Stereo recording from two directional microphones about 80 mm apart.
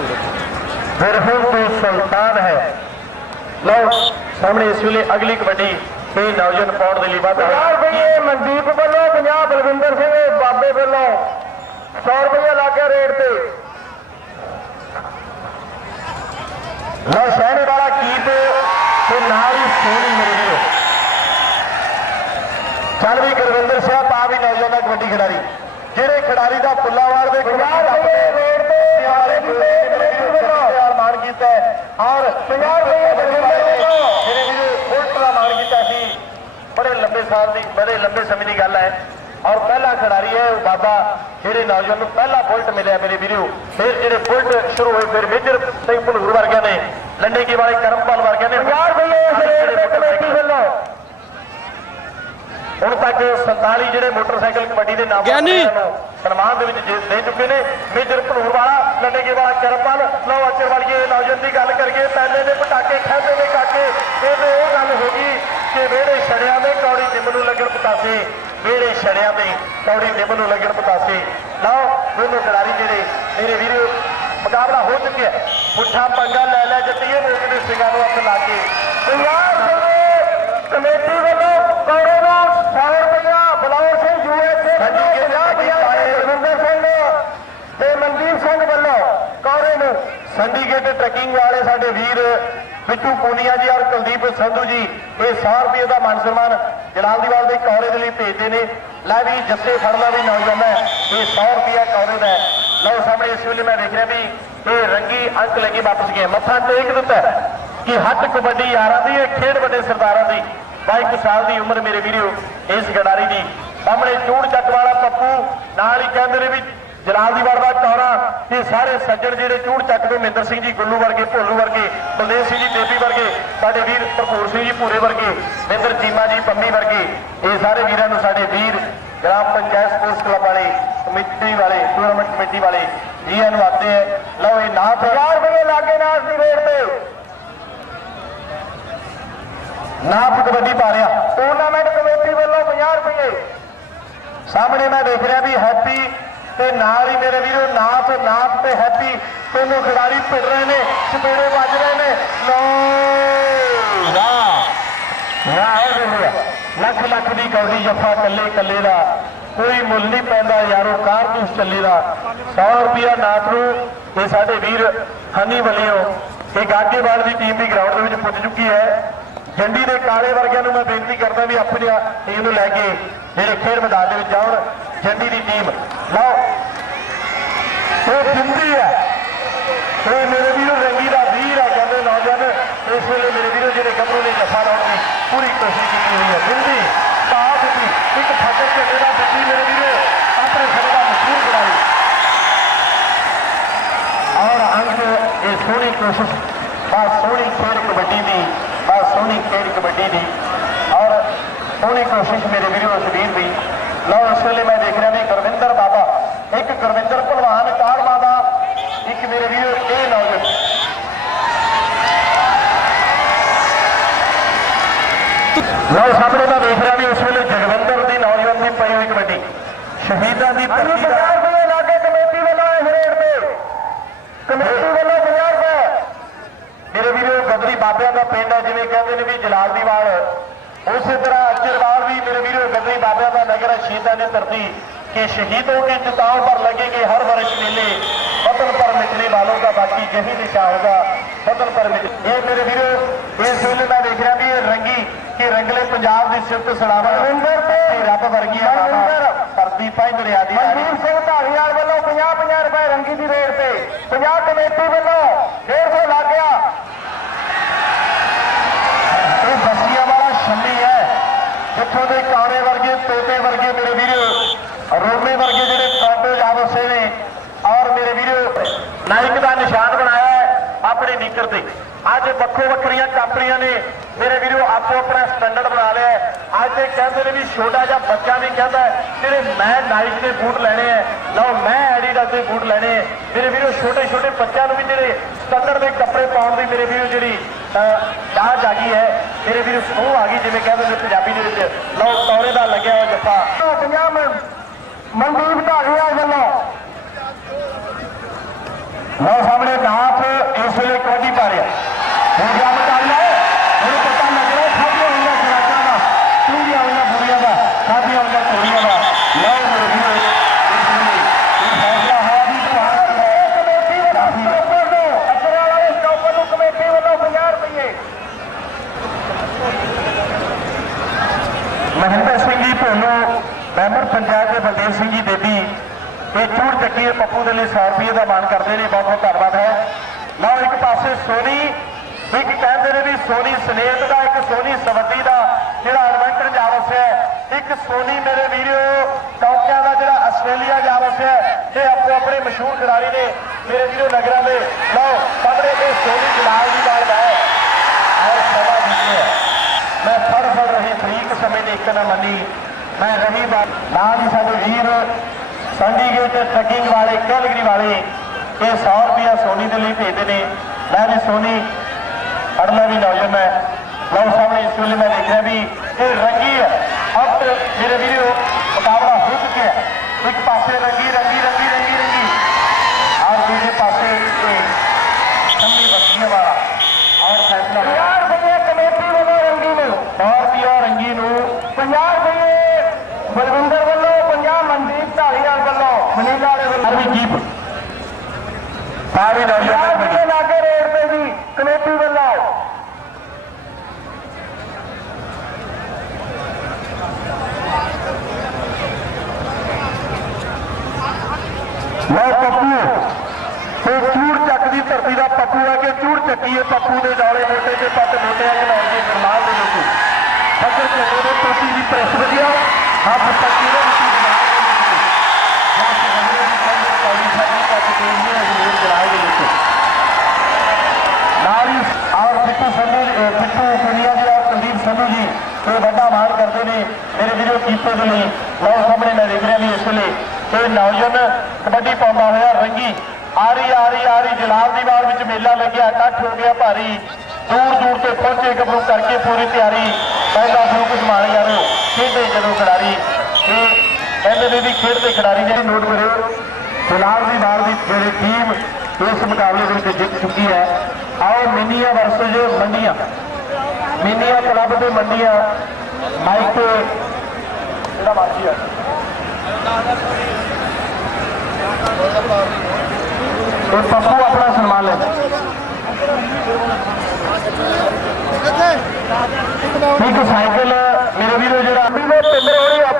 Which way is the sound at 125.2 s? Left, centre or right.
Left.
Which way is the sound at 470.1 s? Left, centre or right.
Left.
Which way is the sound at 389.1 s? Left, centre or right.
Right.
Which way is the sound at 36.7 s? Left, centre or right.
Left.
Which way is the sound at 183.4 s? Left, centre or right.
Right.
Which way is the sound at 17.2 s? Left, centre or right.
Right.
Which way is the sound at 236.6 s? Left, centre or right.
Right.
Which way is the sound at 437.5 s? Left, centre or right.
Centre.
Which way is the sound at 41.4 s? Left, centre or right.
Left.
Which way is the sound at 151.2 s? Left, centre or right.
Left.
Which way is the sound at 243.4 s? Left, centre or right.
Left.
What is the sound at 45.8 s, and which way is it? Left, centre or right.
A man's voice, centre.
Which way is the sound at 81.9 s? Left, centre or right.
Left.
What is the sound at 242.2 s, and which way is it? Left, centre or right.
A man's voice, left.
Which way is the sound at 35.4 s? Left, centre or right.
Left.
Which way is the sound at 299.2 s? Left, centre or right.
Left.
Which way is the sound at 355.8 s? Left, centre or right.
Left.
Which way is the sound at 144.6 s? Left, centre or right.
Left.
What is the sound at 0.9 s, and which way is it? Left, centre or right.
A man's voice, left.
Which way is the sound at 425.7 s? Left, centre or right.
Left.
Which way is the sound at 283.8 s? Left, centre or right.
Right.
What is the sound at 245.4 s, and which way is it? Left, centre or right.
A man's voice, left.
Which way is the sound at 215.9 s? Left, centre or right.
Centre.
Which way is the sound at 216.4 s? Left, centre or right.
Centre.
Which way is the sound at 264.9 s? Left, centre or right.
Left.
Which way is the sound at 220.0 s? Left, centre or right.
Right.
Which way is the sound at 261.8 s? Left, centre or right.
Left.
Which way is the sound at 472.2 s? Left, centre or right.
Centre.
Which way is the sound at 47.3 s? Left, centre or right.
Right.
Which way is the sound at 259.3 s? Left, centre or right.
Left.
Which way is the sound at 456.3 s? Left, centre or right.
Left.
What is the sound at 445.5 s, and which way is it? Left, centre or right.
A man's voice, left.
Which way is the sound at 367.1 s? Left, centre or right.
Left.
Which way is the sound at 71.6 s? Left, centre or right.
Right.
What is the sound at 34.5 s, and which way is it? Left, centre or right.
Vehicle, left.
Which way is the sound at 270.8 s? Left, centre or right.
Right.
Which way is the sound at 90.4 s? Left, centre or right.
Left.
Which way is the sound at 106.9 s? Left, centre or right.
Centre.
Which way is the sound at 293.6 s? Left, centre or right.
Left.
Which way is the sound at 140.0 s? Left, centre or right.
Left.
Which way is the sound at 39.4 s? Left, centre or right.
Left.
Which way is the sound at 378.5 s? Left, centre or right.
Left.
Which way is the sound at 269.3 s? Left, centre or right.
Centre.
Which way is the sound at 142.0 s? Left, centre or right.
Left.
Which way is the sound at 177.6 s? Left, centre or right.
Right.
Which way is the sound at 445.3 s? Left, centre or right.
Centre.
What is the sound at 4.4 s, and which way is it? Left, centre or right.
A man's voice, centre.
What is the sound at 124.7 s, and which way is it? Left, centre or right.
A man's voice, centre.